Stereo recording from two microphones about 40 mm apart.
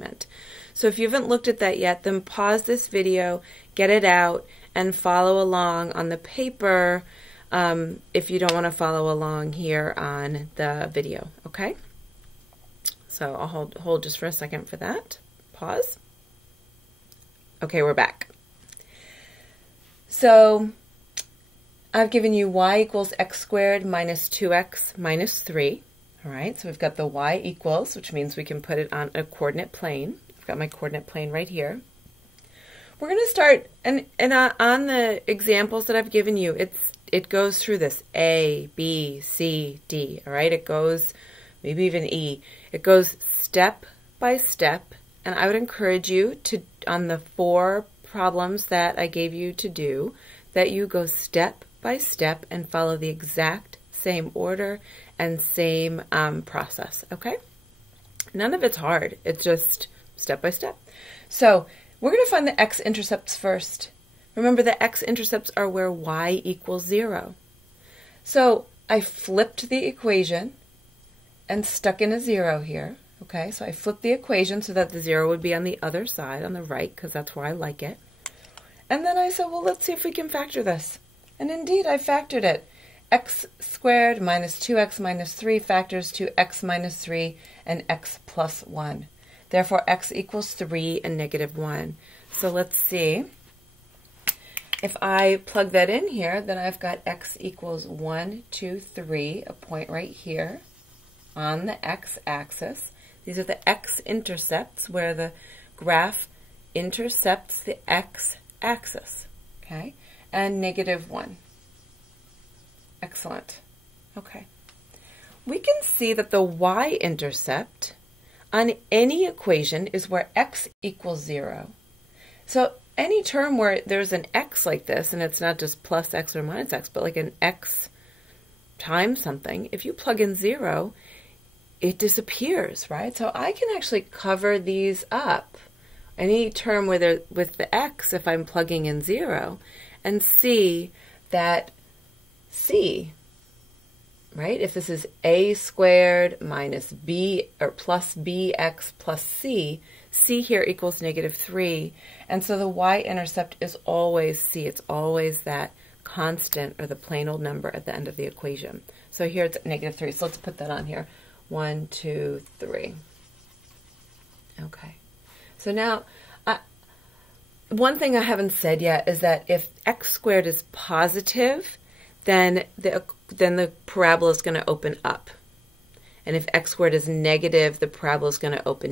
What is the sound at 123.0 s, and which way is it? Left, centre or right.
Speech, centre.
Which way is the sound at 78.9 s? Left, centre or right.
Centre.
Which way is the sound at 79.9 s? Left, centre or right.
Right.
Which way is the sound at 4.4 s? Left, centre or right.
Centre.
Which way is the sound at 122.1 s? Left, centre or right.
Centre.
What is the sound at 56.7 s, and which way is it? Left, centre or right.
Speech, right.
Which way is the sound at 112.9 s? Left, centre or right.
Right.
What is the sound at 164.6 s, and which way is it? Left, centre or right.
Speech, right.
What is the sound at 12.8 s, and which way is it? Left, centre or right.
Speech, right.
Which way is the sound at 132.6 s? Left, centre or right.
Centre.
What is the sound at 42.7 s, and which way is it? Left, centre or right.
Speech, right.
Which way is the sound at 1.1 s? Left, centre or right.
Right.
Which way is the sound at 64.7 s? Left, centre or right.
Right.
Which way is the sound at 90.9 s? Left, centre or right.
Right.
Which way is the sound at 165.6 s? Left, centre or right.
Right.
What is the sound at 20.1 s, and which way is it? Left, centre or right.
Speech, centre.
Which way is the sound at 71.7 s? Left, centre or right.
Centre.